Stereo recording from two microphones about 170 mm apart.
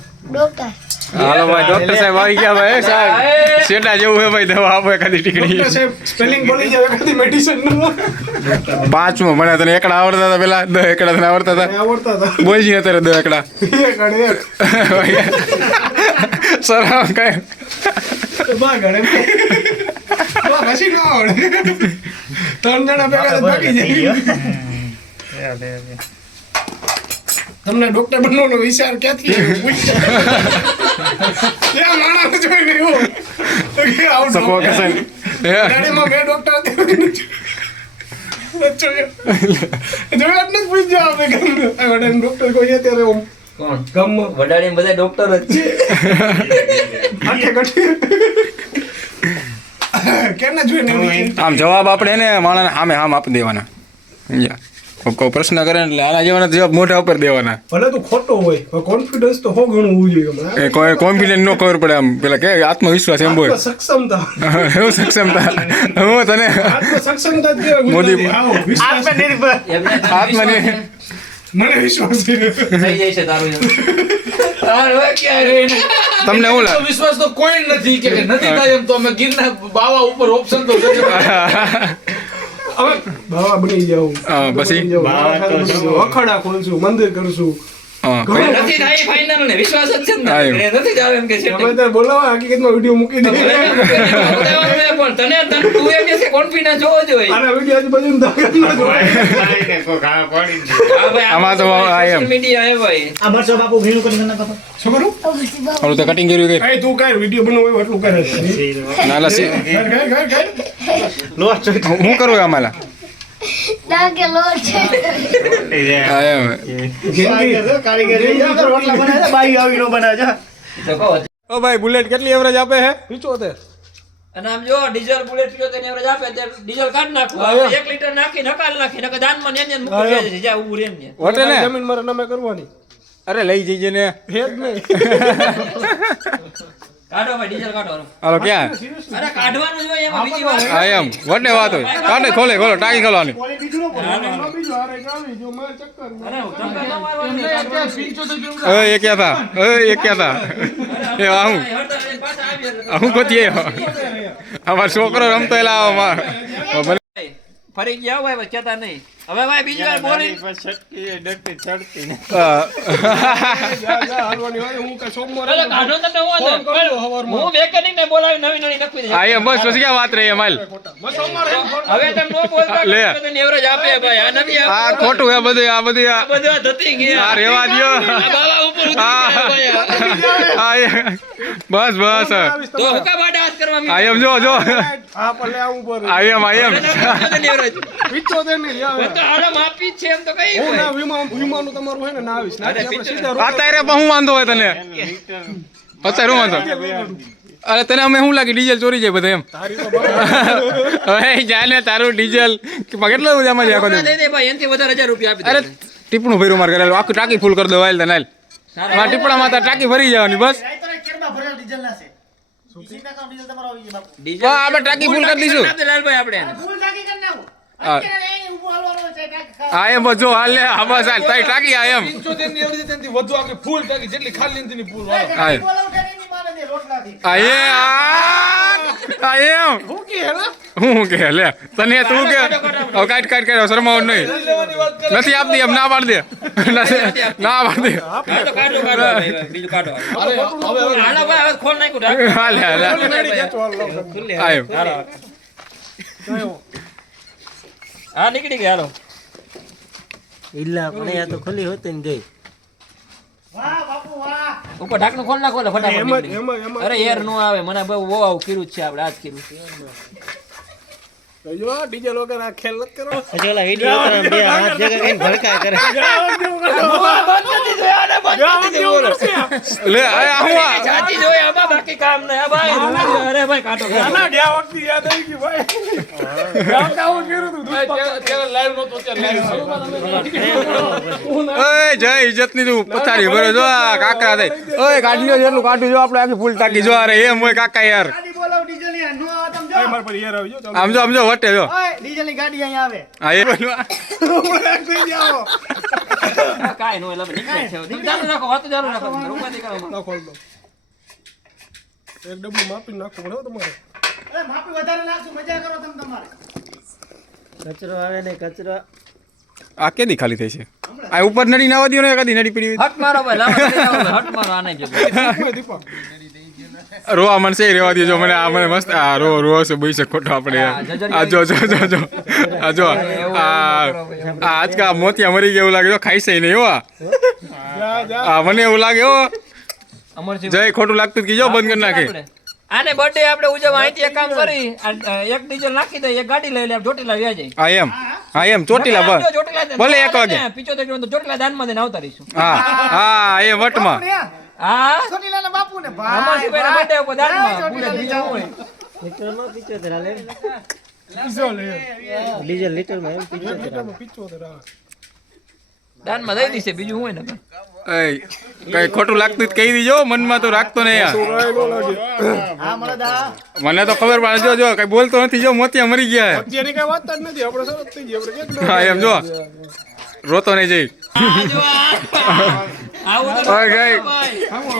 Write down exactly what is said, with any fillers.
doctor હાલો ભાઈ doctor સાહેબ આવી ગયા ભાઈ સાહેબ સેડા જેવું હે ભાઈ દવા આપો એકાદી ટીકડી ડોક્ટર સાહેબ સ્પેલિંગ બોલી જાવ એકાદી મેડિસિન નો પાંચમો મને તને એકડા આવડતા હતા પેલા દસ એકડા તને આવડતા હતા આવડતા હતા બોલજી અત્યારે દસ એકડા એક સર હા કઈ બા ગણે બા હસી ન આવડે ત્રણ જણા ભેગા ભાગી જાય તમને ડોક્ટર બનવાનો વિચાર ક્યાંથી ક્યાં માણસ જોઈને એવું સફોકેશન ગાડીમાં બે ડોક્ટર જોયા જ નથી પૂછ્યા આપણે વડાની ડોક્ટર કોઈ અત્યારે કોણ કમ વડાની બધા ડોક્ટર જ છે આખે કઠી કેમને જોઈને આમ જવાબ આપણે ને માણસને સામે સામે આપી દેવાના સમજ્યા કોઈ પ્રશ્ન કરે એટલે આના જેવાના જવાબ મોઢા ઉપર દેવાના ભલે તો ખોટો હોય કોન્ફિડન્સ તો હો ઘણું હોવું જોઈએ કોઈ કોન્ફિડન્સ નો ખબર પડે આમ પેલા કે આત્મવિશ્વાસ એમ બોલ સક્ષમતા એવું સક્ષમતા હું તને આત્મસક્ષમતા કેવા મોદી આત્મનિર્ભર આત્મનિર્ભર મને વિશ્વાસ છે થઈ જાય છે તારું તમને એવું લાગે વિશ્વાસ તો કોઈ નથી કે નથી થાય એમ તો અમે ગીરના બાવા ઉપર ઓપ્શન તો છે હવે બાવા બની જાઉં હા પછી બાવા તો અખાડા ખોલશું મંદિર કરશું નથી થાય ફાઇનલ ને વિશ્વાસ જ છે ને નથી જાવ એમ કે છે તમે તો બોલાવા હકીકતમાં વિડિયો મૂકી દે પણ તને તું એમ કે છે કોન્ફિડન્સ હોવો જોઈએ આના વિડિયો આજુબાજુ દાખલ ન જોવાય ને કો ઘા પડી હા ભાઈ આમાં તો આ એમ મીડિયા હે ભાઈ આ બરસો બાપુ ભીણું કરી ન કાપો શું કરું ઓલું તો કટિંગ કર્યું કે એ તું કાઈ વિડિયો બનાવો એટલું કરે નાલા સી લોટ હું કરું આમાલા તાકે લોટ છે આયા કારીગરી રોટલા બનાવે બાઈ આવી નો બનાવે છે ઓ ભાઈ બુલેટ કેટલી એવરેજ આપે છે પંચોતેર અને આમ જો ડીઝલ બુલેટ પંચોતેર એવરેજ આપે તે ડીઝલ કાઢ નાખો એક લીટર નાખી નકાલ નાખી નકા દાનમાં નેન નેન મૂકી દે જા ઉભું રેન ને ઓટે ને જમીન મારે નમે કરવાની અરે લઈ જઈજે ને હેડ નહીં કાઢો ભાઈ ડીઝલ કાઢો હાલો ક્યાં અરે કાઢવાનું જોઈએ એમાં બીજી વાત હા એમ વડે વાત હોય કાઢે ખોલે ખોલો ટાંકી ખોલવાની ખોલે બીજું નો બીજું આરે ગાવી જો માર ચક્કર અરે ચક્કર ન મારવાનું એ ક્યાં પંચોતેર કિલોમીટર એ ક્યાં થા એ ક્યાં થા એ આહું આહું કોતી અમાર છોકરો રમતો એલા ફરી ગયા ભાઈ કેતા નહીં હવે ભાઈ બીજી વાર બોલી છટકી ડક્ટી ચડતી ને જા જા હાલવાની હોય હું કે સોમવાર અરે કાઢો તો હું હું મેકેનિક ને બોલાવી નવી નવી નખવી દે આ બસ પછી ક્યાં વાત રહી માલ સોમવાર હવે તમે નો બોલતા કે એવરેજ આપે ભાઈ આ નવી આ ખોટું હે બધું આ બધું આ બધું ધતી ગયા આ રેવા દયો બાબા ઉપર ઉતરી ગયા ભાઈ બસ બસ તો હુકા બાડા હાથ કરવા મી આયમ જો જો આ પર લે આ ઉપર આયમ આયમ પંચોતેર ની લ્યા તો આરામ આપી છે એમ તો કઈ હું ના વિમાન વિમાનનું તમારું હે ને ના આવીશ ના આપણે સીધા આ તારે બહુ વાંધો હોય તને અત્યારે હું વાંધો અરે તને અમે શું લાગે ડીઝલ ચોરી જાય બધા એમ હવે જાય ને તારું ડીઝલ કેટલો આમાં આખો અરે ટીપણું ભર્યું મારે કરેલું આખું ટાંકી ફૂલ કરી દો હાલ તને હાલ મારા ટીપણામાં તો ટાંકી ભરી જવાની બસ આપણે ટાંકી ફૂલ કરી દઈશું હા એમ જો હાલ લે હા બસ હાલ તારી ટાંકી આ એમ ફૂલ ટાંકી જેટલી ખાલી ની ફૂલ હા એમ હું કે લે તને તું કે કાટ કાટ કર્યો શરમાવ નહીં નથી આપતી એમ ના પાડ દે ના પાડ દે હાલે હાલે હા નીકળી ગયા હાલો ઇલ્લા પણ આ તો ખુલ્લી હોતી ને ગઈ વાહ બાપુ વાહ ઉપર ઢાકણું ખોલ નાખો ને ફટાફટ અરે યાર નો આવે મને બહુ બહુ આવું કર્યું છે આપણે આજ કર્યું છે જો ડીજે વગર આ ખેલ ન કરો હજી ઓલા વિડિયો કરે બે હાથ જગા કઈ ભડકા કરે લે આ હું જાતી જોય આમાં બાકી કામ નહી આ ભાઈ અરે ભાઈ કાટો ના ડ્યા વખત યાદ આવી ગઈ ભાઈ કામ કામ કર્યું તું ત્યારે લાઈવ નતો ત્યારે લાઈવ ઓય જય ઇજ્જત ની તું પથારી ભરે જો કાકા દે ઓય કાઢ્યો જેટલું કાઢ્યું જો આપણે આખી ફૂલ ટાકી જો અરે એમ હોય કાકા યાર બોલાવ ડીઝલ ની નો આમ જો માર પર યાર આવી જો આમ જો આમ જો વટે જો ઓય ડીઝલ ની ગાડી અહીં આવે હા એ બોલવા થઈ જાઓ કાઈ નો એટલે નીકળે છે તમે ચાલુ રાખો વાત ચાલુ રાખો રૂપાથી કરો ના ખોલ દો એક ડબ્બુ માપી નાખો બરાબર તમારે અરે માપી વધારે નાખો મજા કરો તમે તમારે કચરો આવે ને કચરો આ કેદી ખાલી થઈ છે આ ઉપર નડી ના વાદીઓ ને કદી નડી પડી હટ મારો ભાઈ લાવા હટ મારો આ નહીં જો દીપો રોવા મન છે રેવા દીજો મને આ મને મસ્ત આ રો રો છે બઈ છે ખોટો આપણે આ જો જો જો જો આ જો આ આજ કા મોતિયા મરી ગયા એવું લાગે જો ખાઈ છે નહીં હો આ મને એવું લાગે હો અમરજી જય ખોટું લાગતું કે જો બંધ કરી નાખે આને બર્થડે આપણે ઉજવવા અહીંથી એક કામ કરી એક ડીઝલ નાખી દે એક ગાડી લઈ લે ચોટીલા વ્યા જાય હા એમ હા એમ ચોટીલા બસ ભલે એક વાગે પિચોતેર કિલોમીટર ચોટીલા દાનમાં દઈને આવતા રહીશું હા હા એ વટમાં હા ચોટીલાના બાપુ ને ભાઈ અમાસી ભાઈના બર્થડે ઉપર દાનમાં પૂરે બીજા હોય લિટરમાં પિચોતેર હાલે ડીઝલ ડીઝલ લિટરમાં એમ પિચોતેર દાનમાં દઈ દીશે બીજું હોય ને એ કઈ ખોટું લાગતું કહી દીજો મનમાં તો રાખતો ને યાર મને તો ખબર પડે જો જો કઈ બોલતો નથી જો મોતિયા મરી ગયા અત્યારે કઈ વાત જ નથી આપણે સરસ થઈ ગયા આપણે કેટલા હા એમ જો રોતો નહીં જઈ આવો તો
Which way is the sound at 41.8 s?
90° left.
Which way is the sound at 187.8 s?
5° left (ahead or behind).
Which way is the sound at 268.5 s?
40° left (ahead or behind).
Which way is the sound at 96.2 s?
70° left (ahead or behind).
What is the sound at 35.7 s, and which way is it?
Speech, 75° left (ahead or behind).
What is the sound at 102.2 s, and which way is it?
Speech, 70° left (ahead or behind).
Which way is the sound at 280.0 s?
60° left (ahead or behind).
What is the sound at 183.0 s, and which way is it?
A man's voice, 70° left (ahead or behind).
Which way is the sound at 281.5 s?
5° left (ahead or behind).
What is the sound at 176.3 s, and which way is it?
Speech, 90° left.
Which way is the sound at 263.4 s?
55° left (ahead or behind).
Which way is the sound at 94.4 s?
75° left (ahead or behind).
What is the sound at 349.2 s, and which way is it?
Speech, 70° right (ahead or behind).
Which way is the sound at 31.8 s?
80° left.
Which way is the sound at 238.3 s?
90° left.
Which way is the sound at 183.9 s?
10° left (ahead or behind).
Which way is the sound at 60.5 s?
10° left (ahead or behind).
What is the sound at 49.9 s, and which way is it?
Speech, 80° left.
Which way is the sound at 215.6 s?
90° left.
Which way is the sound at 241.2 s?
90° left.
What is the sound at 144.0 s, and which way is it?
Speech, 40° left (ahead or behind).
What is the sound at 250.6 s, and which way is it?
Speech, 20° left (ahead or behind).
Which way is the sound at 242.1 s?
10° left (ahead or behind).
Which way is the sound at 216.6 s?
85° right.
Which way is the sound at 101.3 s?
10° left (ahead or behind).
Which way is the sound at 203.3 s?
15° right (ahead or behind).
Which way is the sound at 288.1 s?
70° right (ahead or behind).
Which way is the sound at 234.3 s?
15° left (ahead or behind).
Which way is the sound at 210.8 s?
90° right.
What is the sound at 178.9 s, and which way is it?
Speech, 10° left (ahead or behind).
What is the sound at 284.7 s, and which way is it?
A man's voice, 5° right (ahead or behind).